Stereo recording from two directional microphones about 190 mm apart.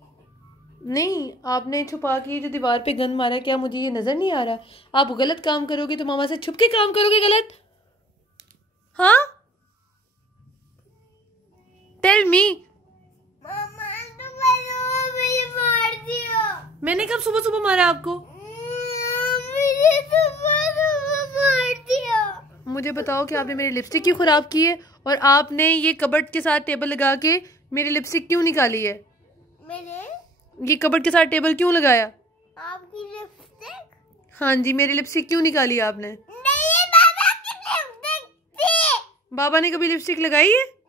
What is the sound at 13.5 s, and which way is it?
Child singing, 10° left (ahead or behind).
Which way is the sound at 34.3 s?
10° left (ahead or behind).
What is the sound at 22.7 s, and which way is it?
Speech, 15° left (ahead or behind).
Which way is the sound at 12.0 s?
5° left (ahead or behind).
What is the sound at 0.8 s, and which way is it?
A woman's voice, 20° left (ahead or behind).